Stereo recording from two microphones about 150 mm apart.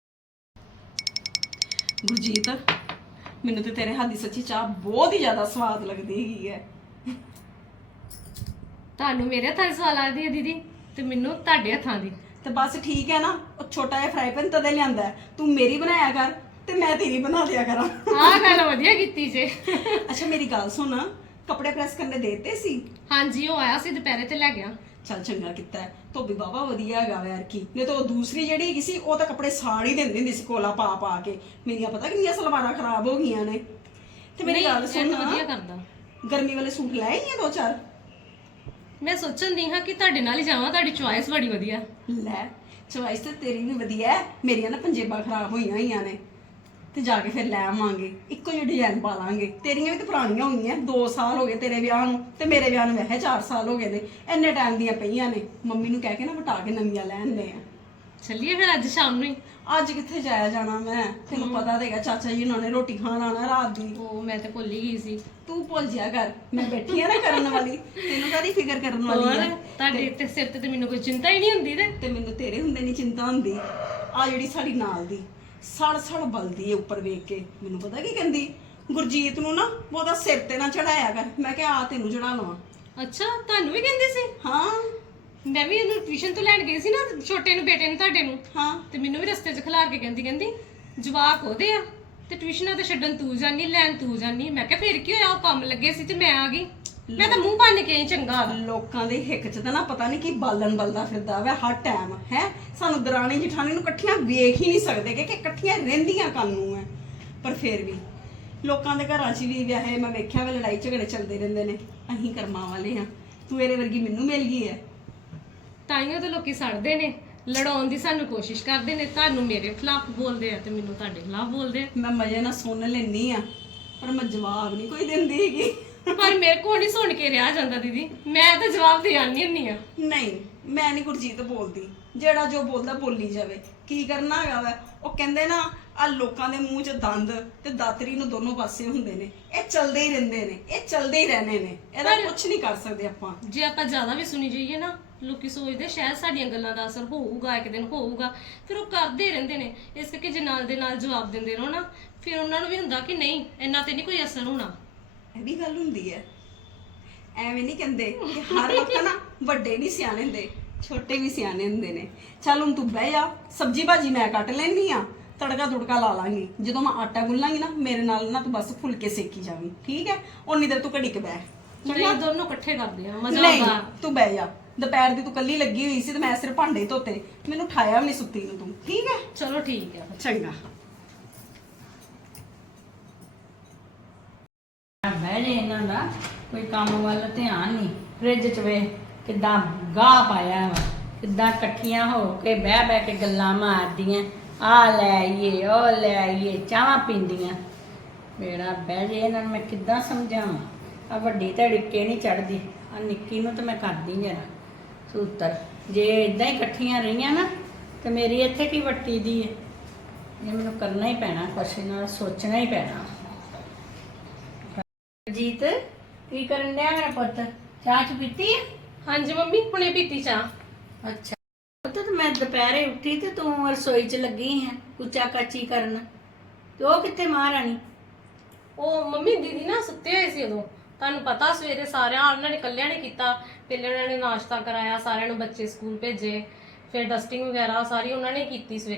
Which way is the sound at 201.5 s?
10° right (ahead or behind).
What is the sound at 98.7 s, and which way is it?
A woman's voice, 10° left (ahead or behind).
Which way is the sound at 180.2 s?
Centre (ahead or behind).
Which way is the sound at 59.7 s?
15° left (ahead or behind).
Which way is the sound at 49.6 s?
10° left (ahead or behind).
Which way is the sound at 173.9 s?
Centre (ahead or behind).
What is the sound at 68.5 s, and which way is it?
A woman's voice, centre (ahead or behind).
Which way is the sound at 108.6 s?
15° left (ahead or behind).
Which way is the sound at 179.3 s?
15° right (ahead or behind).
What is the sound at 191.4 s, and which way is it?
A woman's voice, 5° right (ahead or behind).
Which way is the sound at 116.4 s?
5° right (ahead or behind).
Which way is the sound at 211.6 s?
10° right (ahead or behind).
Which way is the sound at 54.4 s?
10° left (ahead or behind).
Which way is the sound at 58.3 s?
10° right (ahead or behind).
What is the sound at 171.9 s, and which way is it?
A woman's voice, 20° right (ahead or behind).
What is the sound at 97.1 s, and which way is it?
A woman's voice, 10° right (ahead or behind).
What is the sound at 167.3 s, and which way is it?
A woman's voice, centre (ahead or behind).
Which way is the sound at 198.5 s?
Centre (ahead or behind).